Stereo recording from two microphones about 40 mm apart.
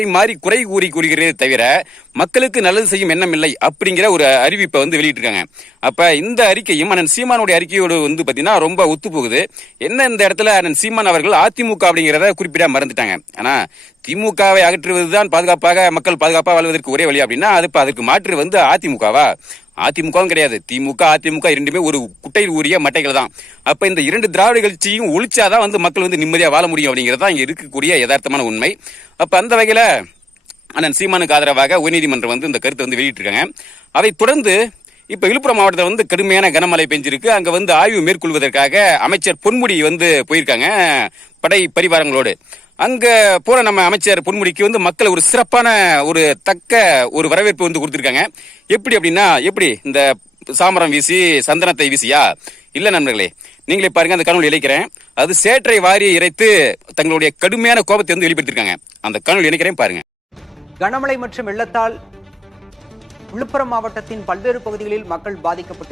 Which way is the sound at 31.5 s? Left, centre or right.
Centre.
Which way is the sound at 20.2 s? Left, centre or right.
Right.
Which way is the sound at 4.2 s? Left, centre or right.
Right.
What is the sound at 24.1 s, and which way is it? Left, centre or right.
Speech, right.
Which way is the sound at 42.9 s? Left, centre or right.
Centre.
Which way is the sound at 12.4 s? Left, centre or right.
Right.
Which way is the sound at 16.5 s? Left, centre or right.
Right.